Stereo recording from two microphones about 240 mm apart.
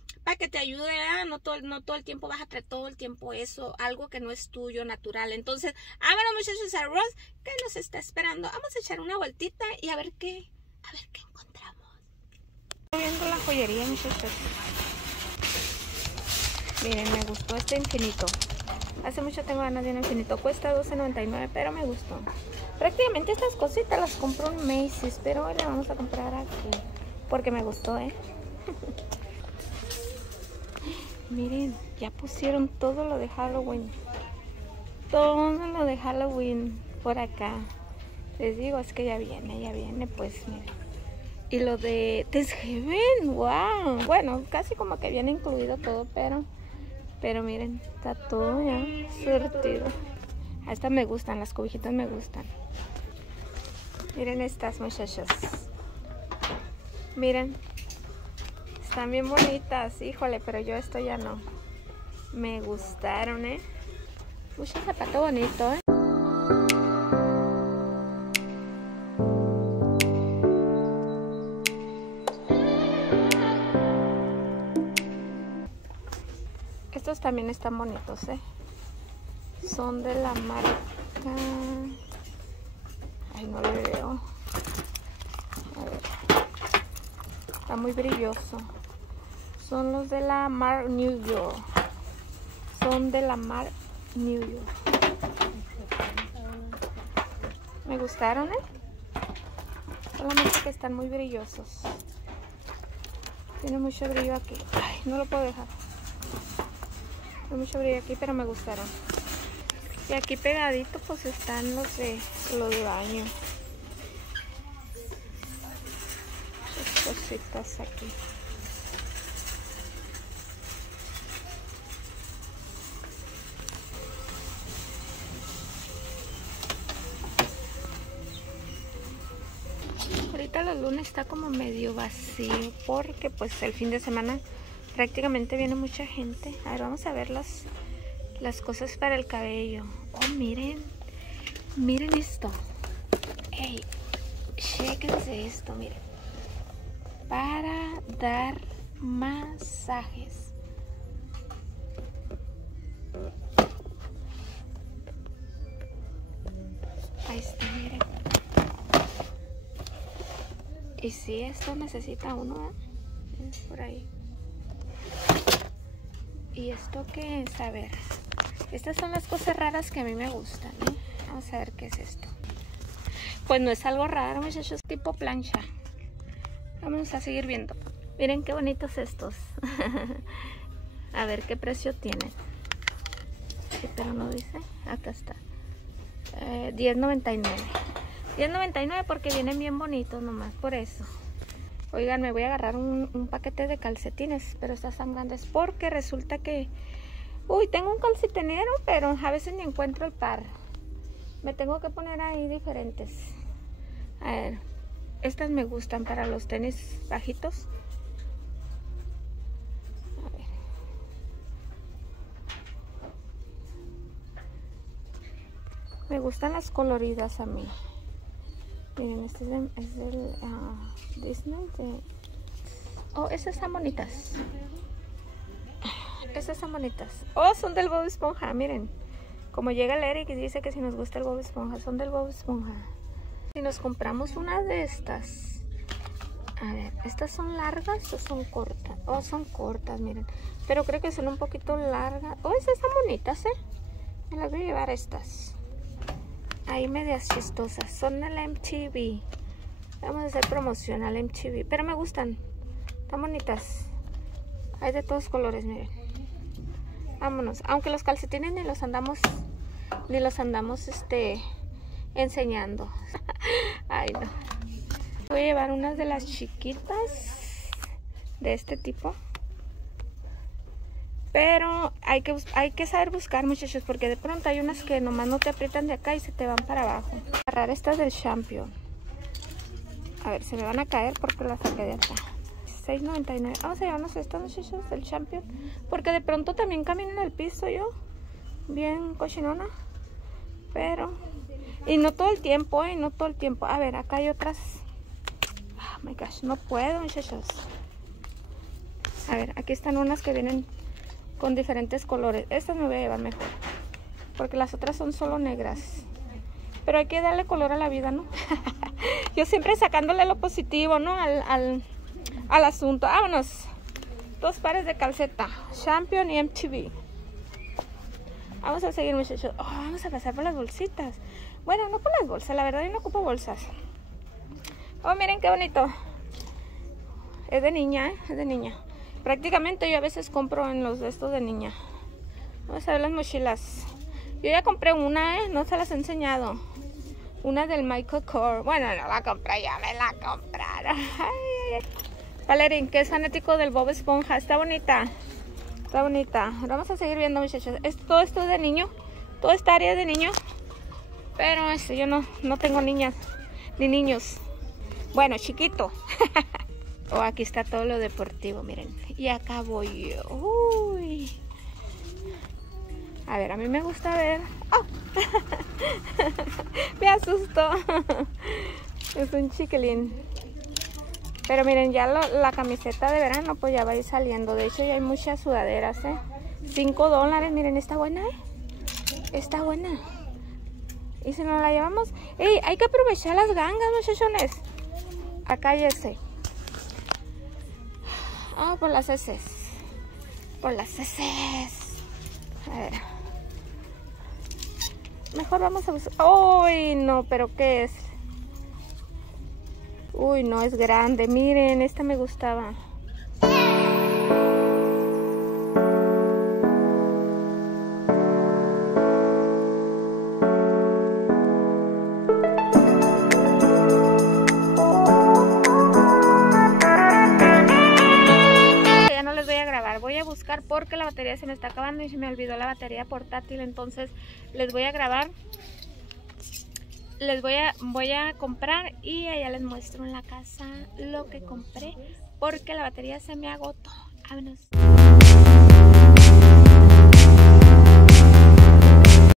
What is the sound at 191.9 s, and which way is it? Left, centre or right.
Speech, centre.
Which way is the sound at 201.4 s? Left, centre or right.
Centre.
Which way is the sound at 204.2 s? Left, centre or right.
Centre.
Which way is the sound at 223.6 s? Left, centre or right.
Centre.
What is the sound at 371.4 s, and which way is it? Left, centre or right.
Speech, centre.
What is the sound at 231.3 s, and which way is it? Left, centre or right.
Speech, centre.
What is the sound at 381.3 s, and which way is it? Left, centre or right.
Speech, centre.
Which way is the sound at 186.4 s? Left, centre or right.
Centre.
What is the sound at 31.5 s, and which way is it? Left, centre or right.
Speech, centre.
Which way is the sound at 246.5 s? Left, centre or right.
Centre.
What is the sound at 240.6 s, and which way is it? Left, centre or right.
Speech, centre.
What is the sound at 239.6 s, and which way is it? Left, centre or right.
Speech, centre.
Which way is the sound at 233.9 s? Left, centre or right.
Centre.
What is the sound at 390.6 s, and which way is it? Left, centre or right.
Speech, centre.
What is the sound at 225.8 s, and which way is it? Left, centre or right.
A woman's voice, centre.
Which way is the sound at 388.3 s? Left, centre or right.
Centre.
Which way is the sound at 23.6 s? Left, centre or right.
Centre.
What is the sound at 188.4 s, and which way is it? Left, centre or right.
Speech, centre.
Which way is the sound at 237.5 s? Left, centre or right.
Centre.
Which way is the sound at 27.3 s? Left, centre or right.
Centre.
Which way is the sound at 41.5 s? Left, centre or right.
Centre.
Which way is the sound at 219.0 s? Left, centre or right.
Centre.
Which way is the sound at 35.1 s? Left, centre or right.
Centre.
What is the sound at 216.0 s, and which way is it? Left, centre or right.
Speech, centre.